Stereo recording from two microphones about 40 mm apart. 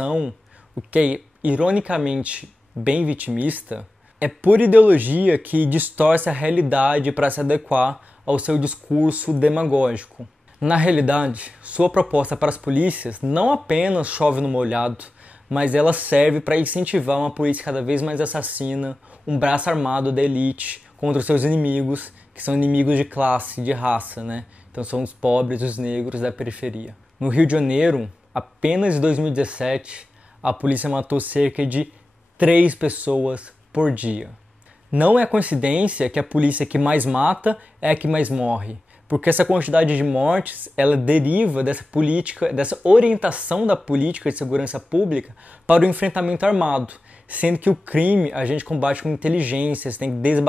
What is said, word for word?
o que é ironicamente bem vitimista, é pura ideologia que distorce a realidade para se adequar ao seu discurso demagógico. Na realidade, sua proposta para as polícias não apenas chove no molhado, mas ela serve para incentivar uma polícia cada vez mais assassina, um braço armado da elite contra os seus inimigos, que são inimigos de classe, de raça, né? Então são os pobres, os negros da periferia. No Rio de Janeiro, apenas em dois mil e dezessete, a polícia matou cerca de três pessoas por dia. Não é coincidência que a polícia que mais mata é a que mais morre, porque essa quantidade de mortes ela deriva dessa política, dessa orientação da política de segurança pública para o enfrentamento armado, sendo que o crime a gente combate com inteligência, você tem que desbater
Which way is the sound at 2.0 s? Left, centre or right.
Centre.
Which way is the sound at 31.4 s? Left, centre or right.
Right.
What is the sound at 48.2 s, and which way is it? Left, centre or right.
Speech, right.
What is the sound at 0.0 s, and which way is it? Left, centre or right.
Speech, right.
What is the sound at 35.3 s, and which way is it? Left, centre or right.
Speech, right.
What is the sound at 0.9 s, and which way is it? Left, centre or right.
Speech, right.